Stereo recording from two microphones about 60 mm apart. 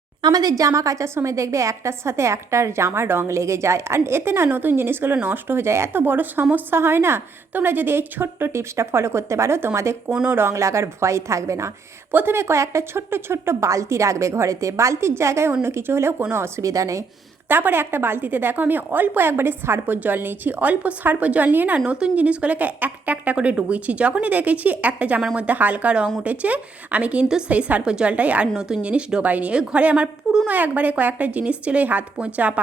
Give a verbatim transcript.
আমাদের জামা কাচার সময় দেখবে একটার সাথে একটার জামার রং লেগে যায়, আর এতে না নতুন জিনিসগুলো নষ্ট হয়ে যায়, এত বড় সমস্যা হয় না। তোমরা যদি এই ছোট্ট টিপসটা ফলো করতে পারো তোমাদের কোনো রং লাগার ভয় থাকবে না। প্রথমে কয়েকটা ছোট্ট ছোট্ট বালতি রাখবে ঘরেতে, বালতির জায়গায় অন্য কিছু হলেও কোনো অসুবিধা নেই। তারপরে একটা বালতিতে দেখো আমি অল্প একবারে সার্ফের জল নিয়েছি, অল্প সার্ফের জল নিয়ে না নতুন জিনিসগুলোকে একটা একটা করে ডুবিয়েছি। যখনই দেখেছি একটা জামার মধ্যে হালকা রং উঠেছে আমি কিন্তু সেই সার্ফের জলটাই আর নতুন জিনিস ডোবাইনি। ওই ঘরে আমার পুরনো একবারে কয়েকটা জিনিস ছিল, এই হাত পোঁছা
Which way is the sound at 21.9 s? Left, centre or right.
Centre.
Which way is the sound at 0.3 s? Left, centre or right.
Right.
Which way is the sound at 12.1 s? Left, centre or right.
Right.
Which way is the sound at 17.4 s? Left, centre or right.
Right.